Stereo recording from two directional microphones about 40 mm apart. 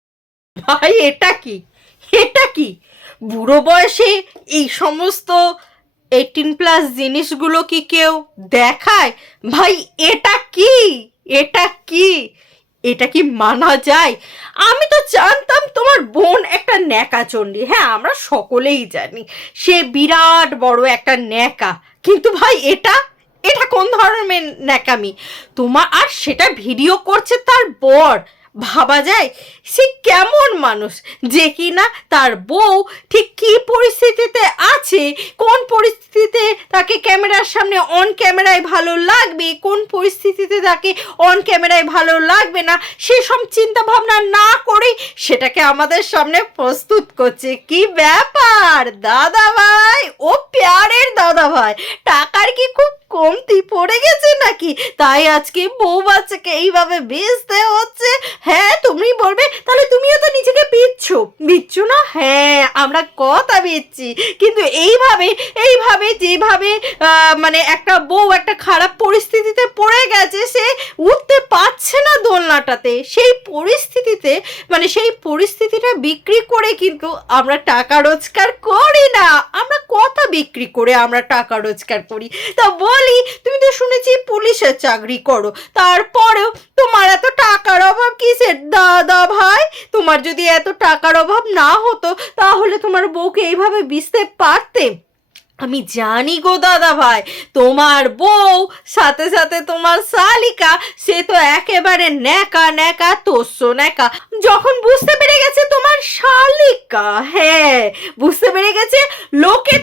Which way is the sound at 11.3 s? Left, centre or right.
Centre.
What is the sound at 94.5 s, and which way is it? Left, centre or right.
Speech, centre.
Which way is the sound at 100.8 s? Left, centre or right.
Right.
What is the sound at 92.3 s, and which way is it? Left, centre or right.
Speech, right.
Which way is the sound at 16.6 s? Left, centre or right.
Right.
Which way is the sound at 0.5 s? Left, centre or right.
Right.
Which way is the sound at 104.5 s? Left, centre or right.
Right.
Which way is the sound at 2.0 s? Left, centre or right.
Right.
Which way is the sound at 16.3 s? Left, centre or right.
Right.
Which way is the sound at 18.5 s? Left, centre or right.
Right.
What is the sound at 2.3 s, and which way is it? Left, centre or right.
Speech, right.